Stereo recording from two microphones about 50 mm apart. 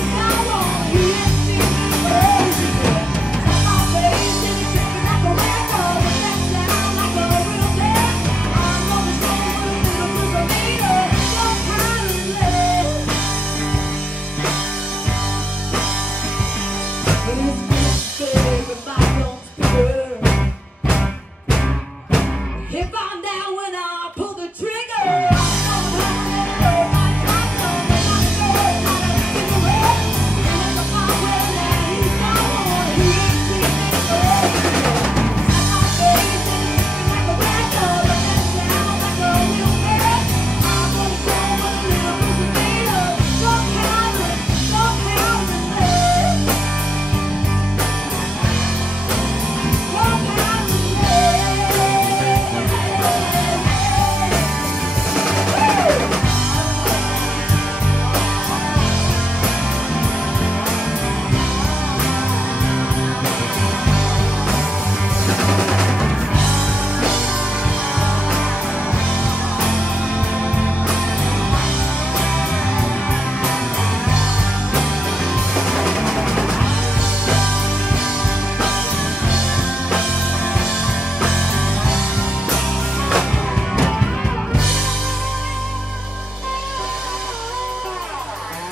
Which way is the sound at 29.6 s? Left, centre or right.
Centre.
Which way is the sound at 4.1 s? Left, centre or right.
Centre.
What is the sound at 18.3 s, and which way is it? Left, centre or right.
Music, centre.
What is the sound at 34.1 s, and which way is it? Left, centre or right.
Music, centre.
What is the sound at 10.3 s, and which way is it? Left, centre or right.
Music, centre.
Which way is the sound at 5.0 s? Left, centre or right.
Centre.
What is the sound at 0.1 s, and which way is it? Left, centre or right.
Music, centre.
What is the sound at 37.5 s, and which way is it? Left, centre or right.
Music, centre.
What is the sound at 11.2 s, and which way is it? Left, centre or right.
Music, centre.